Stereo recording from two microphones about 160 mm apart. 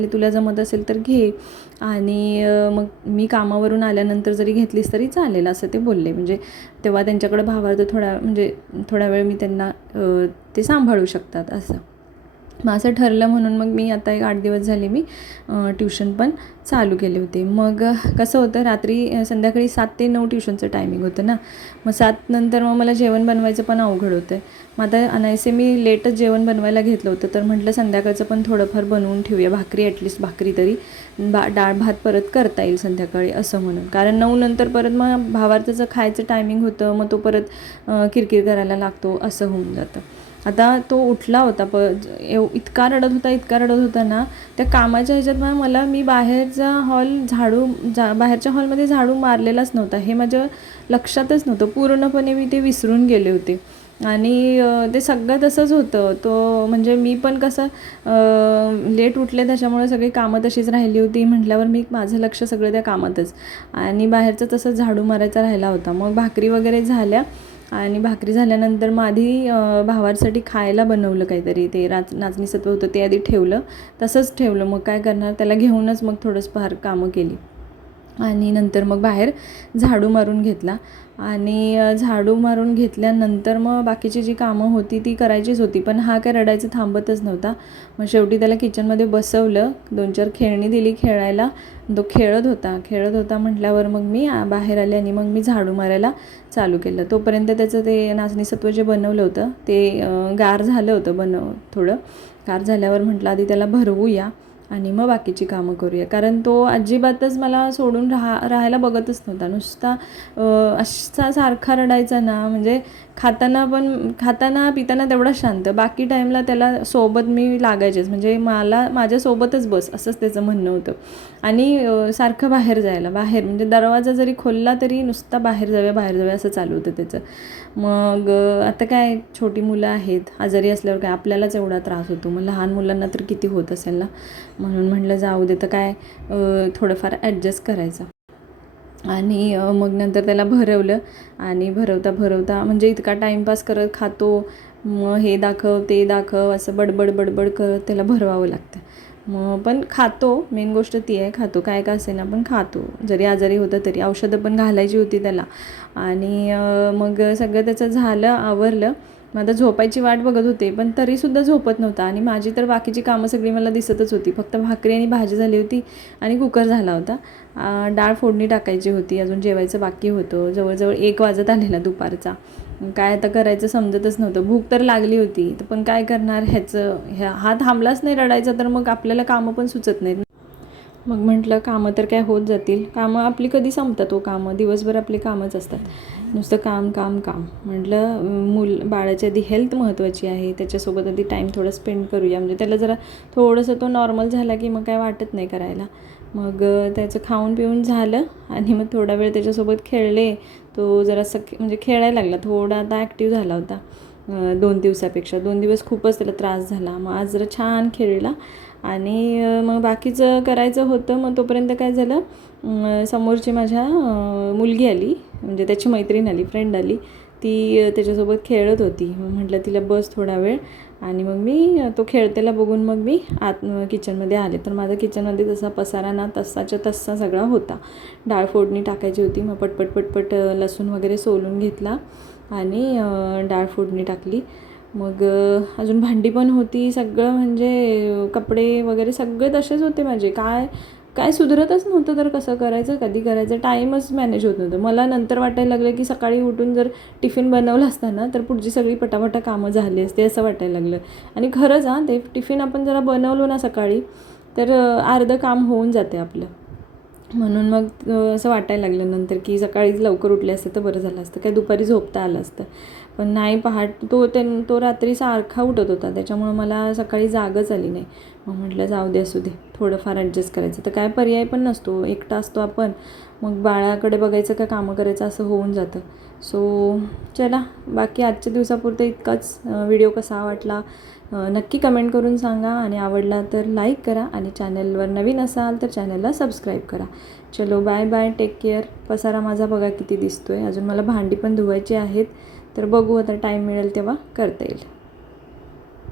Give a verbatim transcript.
तुला जमत असेल तर घे आणि मग मी कामावरून आल्यानंतर जरी घेतलीस तरी चालेल असं ते बोलले. म्हणजे तेव्हा त्यांच्याकडे भावार्थ थोडा म्हणजे थोडा वेळ मी त्यांना ते सांभाळू शकतात असं. मग असं ठरलं म्हणून मग मी आता एक आठ दिवस झाले मी ट्युशन पण चालू केले होते. मग कसं होतं रात्री संध्याकाळी सात ते नऊ ट्युशनचं टायमिंग होतं ना, मग सात नंतर मग मला जेवण बनवायचं पण अवघड होतं. मग आता अनायसे मी लेटच जेवण बनवायला घेतलं होतं, तर म्हटलं संध्याकाळचं पण थोडंफार बनवून ठेवूया, भाकरी ॲटलिस्ट भाकरी तरी बा डाळ भात परत करता येईल संध्याकाळी असं म्हणून. कारण नऊ नंतर परत मग भावार्थचं खायचं टायमिंग होतं, मग तो परत किरकिर करायला लागतो असं होऊन जातं. आता तो उठला होता प एव इतका रडत होता इतका रडत होता ना, त्या कामाच्या ह्याच्यात मग मला मी बाहेरचा हॉल झाडू जा बाहेरच्या हॉलमध्ये झाडू मारलेलाच नव्हता, हे माझ्या लक्षातच नव्हतं. पूर्णपणे मी ते विसरून गेले होते आणि ते सगळं तसंच होतं. तो म्हणजे मी पण कसं लेट उठले त्याच्यामुळे सगळी कामं तशीच राहिली होती म्हटल्यावर मी माझं लक्ष सगळं त्या कामातच आणि बाहेरचं तसंच झाडू मारायचा राहिला होता. मग भाकरी वगैरे झाल्या आणि भाकरी झाल्यानंतर मग आधी भावासाठी खायला बनवलं काहीतरी, ते राच नाचणी सत्व होतं ते आधी ठेवलं, तसंच ठेवलं. मग काय करणार त्याला घेऊनच मग थोडंसं फार कामं केली आणि नंतर मग बाहेर झाडू मारून घेतला आणि झाडू मारून घेतल्यानंतर मग बाकीची जी कामं होती ती करायचीच होती, पण हा काय रडायचं थांबतच नव्हता. मग शेवटी त्याला किचनमध्ये बसवलं, दोन चार खेळणी दिली खेळायला, तो खेळत होता खेळत होता म्हटल्यावर मग मी बाहेर आले आणि मग मी झाडू मारायला चालू केलं. तोपर्यंत त्याचं ते नाचणी सत्व जे बनवलं होतं ते गार झालं होतं, बनव थोडं गार झाल्यावर म्हटलं आधी त्याला भरवूया आणि मग बाकीची कामं करूया. कारण तो अजिबातच मला सोडून राहा राहायला बघतच नव्हता, नुसता असा सारखा रडायचा ना. म्हणजे खाताना पण खाताना पिताना तेवढा शांत, बाकी टाईमला त्याला सोबत मी लागायचेच, म्हणजे मला माझ्यासोबतच बस असंच त्याचं म्हणणं होतं. आणि सारखं बाहेर जायला बाहेर म्हणजे दरवाजा जरी खोलला तरी नुसता बाहेर जाऊया बाहेर जाऊया असं चालू होतं त्याचं. मग आता काय छोटी मुलं आहेत, आजारी असल्यावर काय आपल्यालाच एवढा त्रास होतो, मग लहान मुलांना तर किती होत असेल ना. म्हणून म्हटलं जाऊ दे तर काय थोडंफार ॲडजस्ट करायचं. आणि मग नंतर त्याला भरवलं आणि भरवता भरवता म्हणजे इतका टाईमपास करत खातो, मग हे दाखव ते दाखव असं बडबड बडबड करत त्याला भरवावं लागतं. मग पण खातो, मेन गोष्ट ती आहे, खातो काय का असे ना पण खातो. जरी आजारी होतं तरी औषधं पण घालायची होती त्याला. आणि मग सगळं त्याचं झालं आवरलं. मग आता झोपायची वाट बघत होते पण तरीसुद्धा झोपत नव्हता आणि माझी तर बाकीची कामं सगळी मला दिसतच होती. फक्त भाकरी आणि भाजी झाली होती आणि कुकर झाला होता, डाळ फोडणी टाकायची होती, अजून जेवायचं बाकी होतं. जवळजवळ एक वाजत आलेला दुपारचा. काय आता करायचं समजतच नव्हतं. भूक तर लागली होती तर पण काय करणार, ह्याचं ह्या हा थांबलाच नाही रडायचा तर मग आपल्याला कामं पण सुचत नाहीत. मग म्हटलं कामं तर काय होत जातील, कामं आपली कधी संपतात. हो कामं दिवसभर आपली कामच असतात, नुसतं काम काम काम. म्हटलं मूल बाळाची आधी हेल्थ महत्त्वाची आहे, त्याच्यासोबत आधी टाईम थोडा स्पेंड करूया, म्हणजे त्याला जरा थोडंसं तो नॉर्मल झाला की मग काय वाटत नाही करायला. मग त्याचं खाऊन पिऊन झालं आणि मग थोडा वेळ त्याच्यासोबत खेळले. तो जरासं म्हणजे खेळायला लागला, थोडा आता ॲक्टिव्ह झाला होता दोन दिवसापेक्षा. दोन दिवस खूपच त्याला त्रास झाला. मग आज जरा छान खेळला आणि मग बाकीचं करायचं होतं. मग तोपर्यंत काय झालं, समोरची माझ्या मुलगी आली, म्हणजे त्याची मैत्रीण आली, फ्रेंड आली, ती त्याच्यासोबत खेळत होती. मग म्हटलं तिला बस थोडा वेळ आणि मग मी तो खेळतेला बघून मग मी आत किचनमध्ये आले. तर माझा किचनमध्ये तसा पसारा ना तसाच्या तसा सगळा होता. डाळ फोडणी टाकायची होती, मग पटपट पटपट लसूण वगैरे सोलून घेतला आणि डाळ फोडणी टाकली. मग अजून भांडी पण होती, सगळं म्हणजे कपडे वगैरे सगळे तसेच होते माझे. काय काय सुधरतच नव्हतं, तर कसं करायचं कधी करायचं टाईमच मॅनेज होत नव्हतं. मला नंतर वाटायला लागलं की सकाळी उठून जर टिफिन बनवलं असताना तर पुढची सगळी पटापटा कामं झाली असते असं वाटायला लागलं. आणि खरंच हां ते टिफिन आपण जरा बनवलो ना सकाळी तर अर्धं काम होऊन जाते आपलं. म्हणून मग असं वाटायला लागलं नंतर की सकाळीच लवकर उठले असते तर बरं झालं असतं, काय दुपारी झोपता आलं असतं. पण नाही, पहाट तो ते तो रात्री सारखा उठत होता, त्याच्यामुळं मला सकाळी जागच आली नाही. मग म्हटलं जाऊ दे असू दे, थोडंफार ॲडजस्ट करायचं. तर काय पर्याय पण नसतो, एकटा असतो आपण, मग बाळाकडे बघायचं का कामं करायचं असं होऊन जातं. सो चला, बाकी आजच्या दिवसापुरतं इतकाच. व्हिडिओ कसा वाटला नक्की कमेंट करून सांगा आणि आवडला तर लाईक करा आणि चॅनलवर नवीन असाल तर चॅनलला सबस्क्राईब करा. चलो बाय बाय, टेक केअर. पसारा माझा बघा किती दिसतो आहे, अजून मला भांडी पण धुवायची आहेत, तर बघू आता टाईम मिळेल तेव्हा करता येईल.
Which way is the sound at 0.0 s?
50° right (ahead or behind).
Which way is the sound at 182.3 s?
40° right (ahead or behind).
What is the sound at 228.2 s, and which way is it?
A woman's voice, 35° right (ahead or behind).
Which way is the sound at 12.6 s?
50° right (ahead or behind).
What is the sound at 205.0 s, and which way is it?
A woman's voice, 40° right (ahead or behind).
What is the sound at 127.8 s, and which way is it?
A woman's voice, 50° right (ahead or behind).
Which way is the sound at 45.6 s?
50° right (ahead or behind).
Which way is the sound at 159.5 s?
50° right (ahead or behind).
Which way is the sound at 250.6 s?
35° right (ahead or behind).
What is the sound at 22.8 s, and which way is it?
A woman's voice, 50° right (ahead or behind).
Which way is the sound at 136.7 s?
45° right (ahead or behind).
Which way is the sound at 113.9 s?
50° right (ahead or behind).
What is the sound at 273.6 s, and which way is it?
A woman's voice, 30° right (ahead or behind).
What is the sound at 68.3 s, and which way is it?
Speech, 50° right (ahead or behind).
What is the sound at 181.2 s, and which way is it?
A woman's voice, 40° right (ahead or behind).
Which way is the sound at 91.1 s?
50° right (ahead or behind).